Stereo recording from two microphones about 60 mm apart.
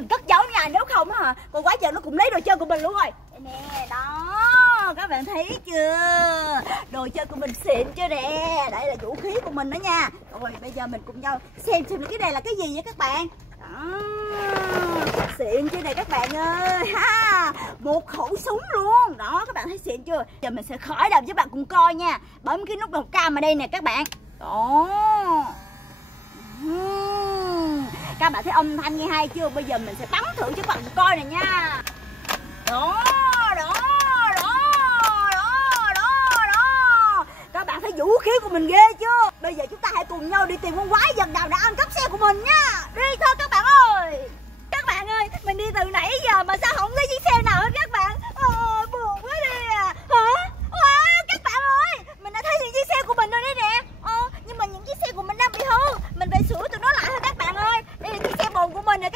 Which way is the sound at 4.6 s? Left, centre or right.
Right.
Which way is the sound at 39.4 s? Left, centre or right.
Right.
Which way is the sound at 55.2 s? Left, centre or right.
Right.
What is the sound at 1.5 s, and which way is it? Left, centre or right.
Speech, right.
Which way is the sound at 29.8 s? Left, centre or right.
Centre.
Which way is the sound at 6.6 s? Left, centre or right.
Right.